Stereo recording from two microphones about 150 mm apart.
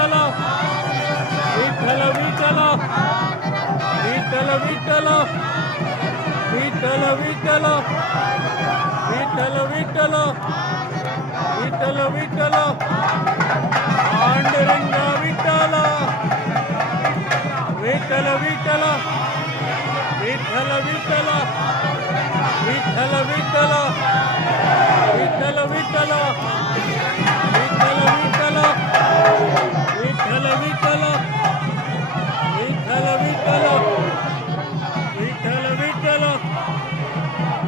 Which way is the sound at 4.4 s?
35° left (ahead or behind).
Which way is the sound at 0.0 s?
40° left (ahead or behind).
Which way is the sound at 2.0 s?
45° left (ahead or behind).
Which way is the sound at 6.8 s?
30° left (ahead or behind).